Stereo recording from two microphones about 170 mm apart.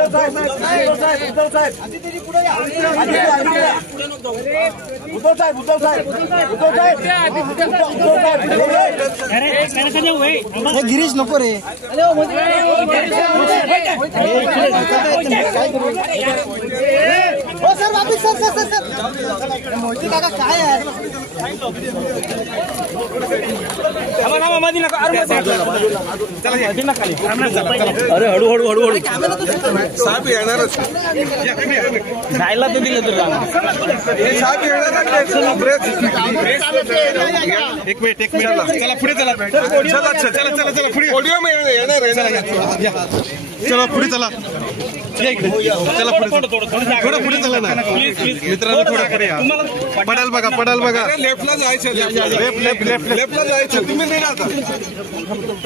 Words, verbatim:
उद्धव साहेब उद्धव साहेब उद्धव साहेब उद्धव साहेब गिरीश नको रे हो सर वापिस सर सर सर मोदी काका काय आहे आम्हाला मामादी नका अरे नका अरे हळू हळू हळू हळू साहेब येणारच जायला तर दिलं तर साहेब येणार एक मिनिट एक मिनिट चला पुढे चला चला चला चला चला पुढे पोडियम येणार चला पुढे चला चला पुढे थोडं पुढे चला ना मित्रांनो थोडं पुढे या पडाल बघा पडाल बघा लेफ्टला जायचं लेफ्ट लेफ्ट लेफ्टला जायचं तुम्ही नाही आता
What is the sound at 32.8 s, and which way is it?
Speech, 30° right (ahead or behind).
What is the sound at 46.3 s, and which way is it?
Speech, 55° right (ahead or behind).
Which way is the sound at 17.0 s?
60° right (ahead or behind).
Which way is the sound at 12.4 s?
75° right (ahead or behind).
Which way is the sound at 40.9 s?
40° left (ahead or behind).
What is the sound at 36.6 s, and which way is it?
Speech, 25° left (ahead or behind).